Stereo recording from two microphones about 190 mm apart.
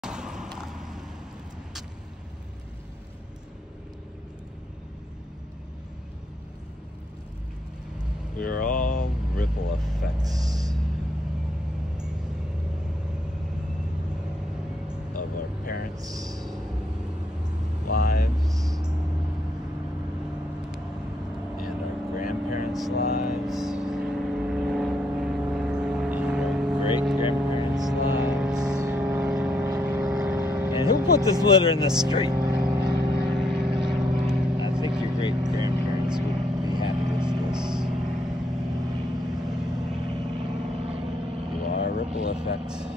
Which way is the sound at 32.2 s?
20° right (ahead or behind).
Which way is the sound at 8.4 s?
50° left (ahead or behind).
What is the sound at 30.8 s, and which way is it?
Speech, 20° right (ahead or behind).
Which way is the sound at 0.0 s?
5° right (ahead or behind).